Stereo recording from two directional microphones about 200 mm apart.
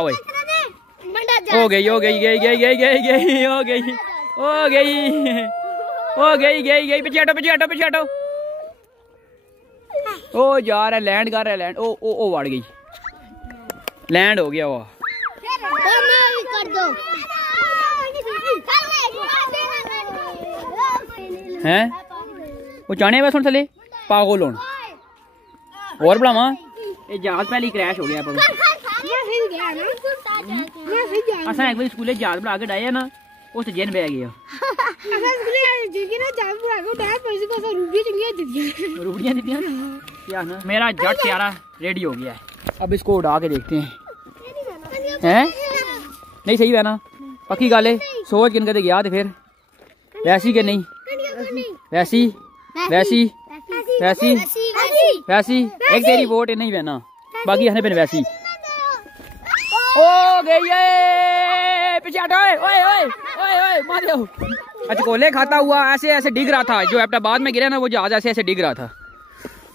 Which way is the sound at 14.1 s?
Centre (ahead or behind).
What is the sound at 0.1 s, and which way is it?
Children playing, 50° left (ahead or behind).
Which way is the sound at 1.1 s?
35° left (ahead or behind).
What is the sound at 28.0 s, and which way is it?
Speech, 15° right (ahead or behind).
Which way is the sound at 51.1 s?
50° right (ahead or behind).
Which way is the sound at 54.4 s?
35° left (ahead or behind).